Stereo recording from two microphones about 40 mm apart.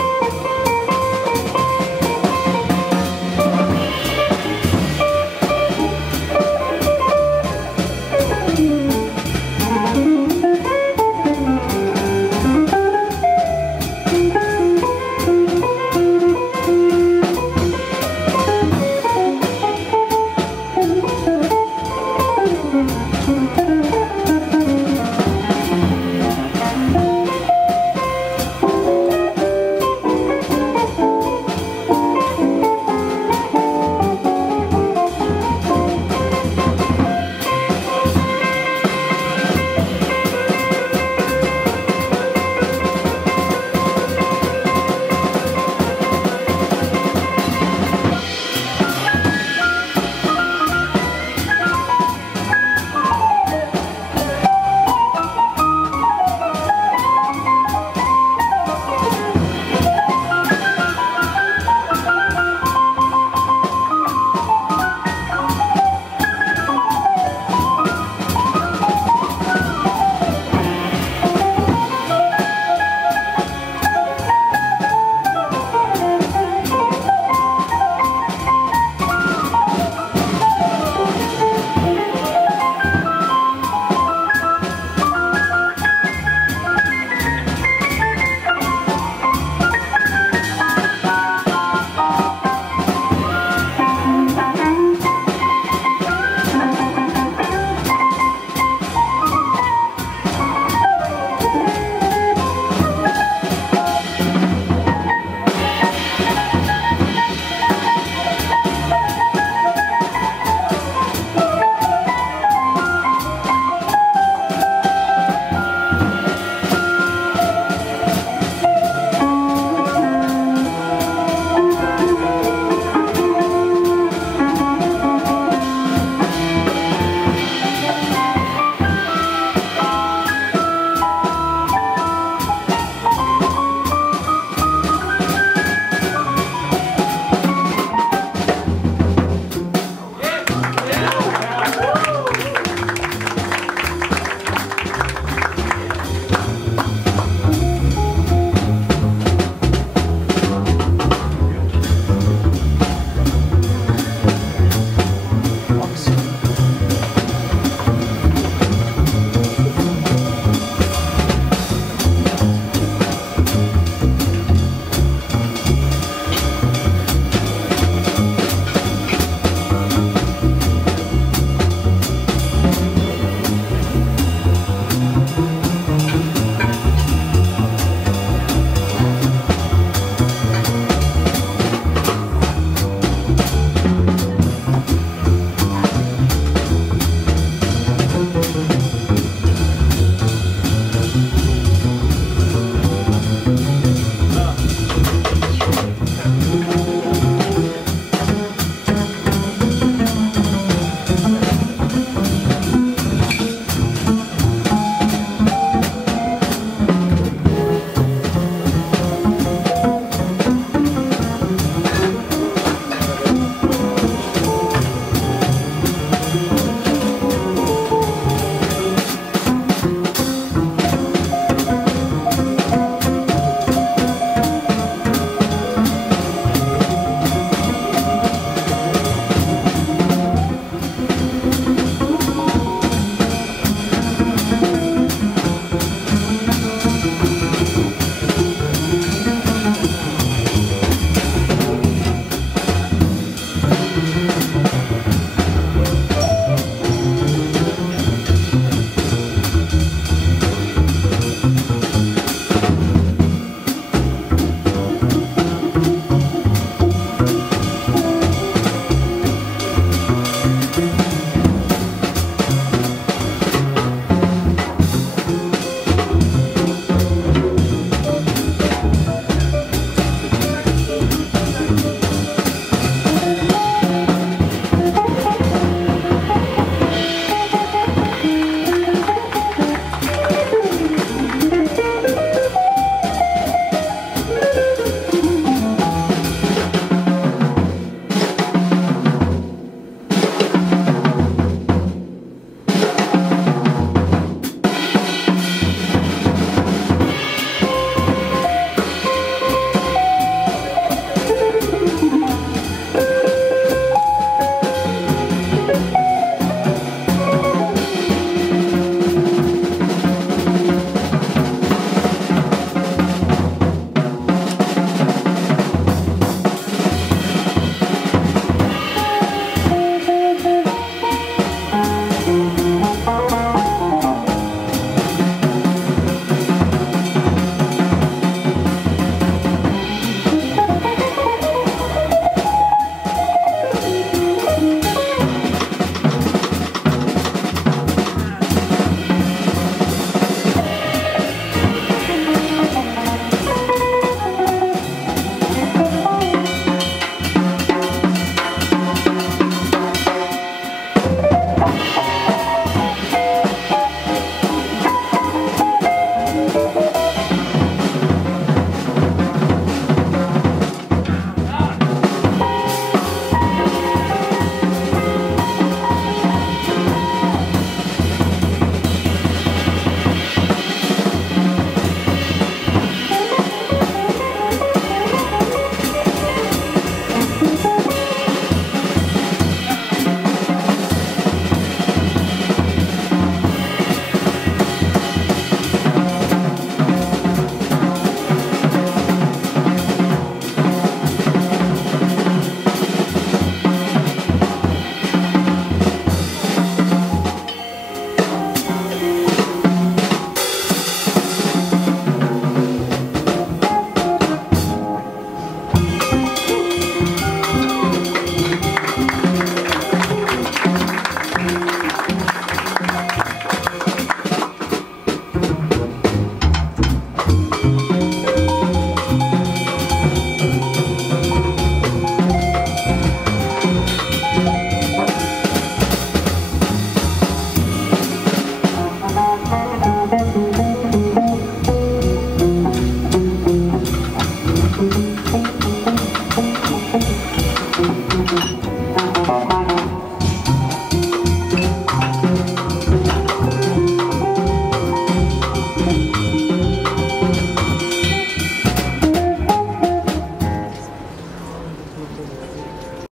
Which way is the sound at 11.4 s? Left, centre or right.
Centre.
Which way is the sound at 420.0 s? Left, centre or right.
Centre.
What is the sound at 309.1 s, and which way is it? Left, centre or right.
Drum, centre.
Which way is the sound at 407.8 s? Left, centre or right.
Left.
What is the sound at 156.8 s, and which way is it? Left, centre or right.
Music, centre.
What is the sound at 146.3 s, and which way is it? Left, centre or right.
Music, left.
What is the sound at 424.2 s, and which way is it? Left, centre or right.
Music, centre.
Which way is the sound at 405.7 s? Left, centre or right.
Centre.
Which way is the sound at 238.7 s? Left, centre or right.
Centre.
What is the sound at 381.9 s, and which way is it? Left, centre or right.
Drum, centre.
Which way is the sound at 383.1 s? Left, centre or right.
Centre.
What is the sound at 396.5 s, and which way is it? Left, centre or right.
Drum, centre.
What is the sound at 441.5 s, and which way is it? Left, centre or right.
Music, centre.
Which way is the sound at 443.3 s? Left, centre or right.
Centre.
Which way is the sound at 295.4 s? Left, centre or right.
Centre.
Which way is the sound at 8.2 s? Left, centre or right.
Centre.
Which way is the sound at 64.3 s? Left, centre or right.
Left.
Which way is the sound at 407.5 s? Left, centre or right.
Left.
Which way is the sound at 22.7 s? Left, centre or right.
Centre.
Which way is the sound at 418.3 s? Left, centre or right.
Left.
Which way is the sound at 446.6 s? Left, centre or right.
Centre.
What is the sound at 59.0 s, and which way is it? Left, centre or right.
Music, left.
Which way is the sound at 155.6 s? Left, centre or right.
Centre.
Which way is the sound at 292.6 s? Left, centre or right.
Left.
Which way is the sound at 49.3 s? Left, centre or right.
Centre.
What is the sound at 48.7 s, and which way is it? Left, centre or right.
Music, left.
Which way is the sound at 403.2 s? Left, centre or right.
Centre.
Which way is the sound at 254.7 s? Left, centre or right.
Centre.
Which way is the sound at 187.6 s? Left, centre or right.
Centre.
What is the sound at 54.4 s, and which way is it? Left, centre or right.
Music, left.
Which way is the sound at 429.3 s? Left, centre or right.
Left.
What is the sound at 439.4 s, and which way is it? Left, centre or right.
Music, left.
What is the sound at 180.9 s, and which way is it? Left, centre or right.
Music, centre.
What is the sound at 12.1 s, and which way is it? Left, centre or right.
Music, centre.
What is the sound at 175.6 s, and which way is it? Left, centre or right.
Music, centre.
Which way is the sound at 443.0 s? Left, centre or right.
Left.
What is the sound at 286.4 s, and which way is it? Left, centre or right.
Drum, centre.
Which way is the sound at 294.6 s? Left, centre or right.
Centre.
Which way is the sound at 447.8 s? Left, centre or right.
Centre.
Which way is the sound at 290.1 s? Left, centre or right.
Left.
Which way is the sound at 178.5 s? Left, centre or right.
Centre.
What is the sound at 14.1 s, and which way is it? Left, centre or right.
Music, centre.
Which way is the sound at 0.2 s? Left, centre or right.
Centre.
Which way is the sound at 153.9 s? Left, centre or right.
Centre.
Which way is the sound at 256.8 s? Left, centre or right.
Centre.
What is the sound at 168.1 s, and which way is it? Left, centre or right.
Music, left.